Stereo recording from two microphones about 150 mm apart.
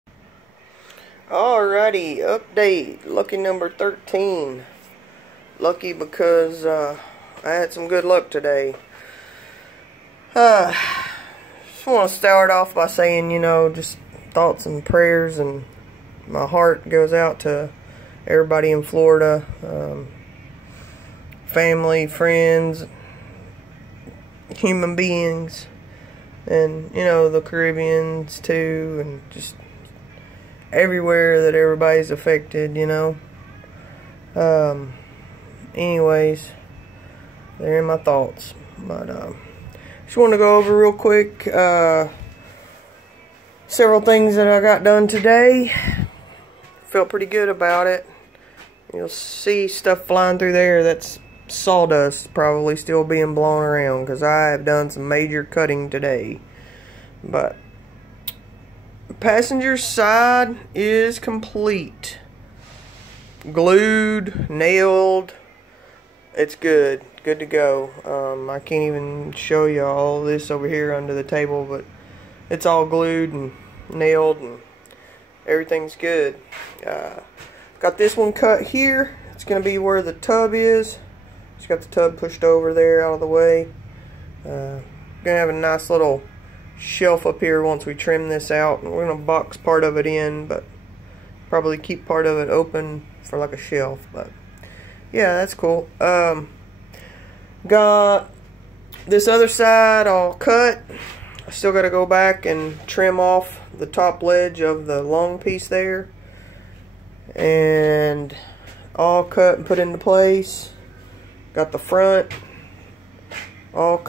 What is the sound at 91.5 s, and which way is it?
Speech, 5° left (ahead or behind).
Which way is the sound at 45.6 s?
15° left (ahead or behind).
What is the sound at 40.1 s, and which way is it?
Speech, 20° left (ahead or behind).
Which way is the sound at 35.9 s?
10° left (ahead or behind).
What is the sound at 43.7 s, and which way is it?
Speech, 20° left (ahead or behind).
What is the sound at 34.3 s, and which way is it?
Speech, 5° left (ahead or behind).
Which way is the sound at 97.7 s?
15° left (ahead or behind).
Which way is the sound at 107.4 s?
15° left (ahead or behind).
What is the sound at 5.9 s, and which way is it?
Speech, 5° left (ahead or behind).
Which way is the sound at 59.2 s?
5° left (ahead or behind).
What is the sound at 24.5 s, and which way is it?
Speech, 5° left (ahead or behind).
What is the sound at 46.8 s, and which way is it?
Speech, 10° left (ahead or behind).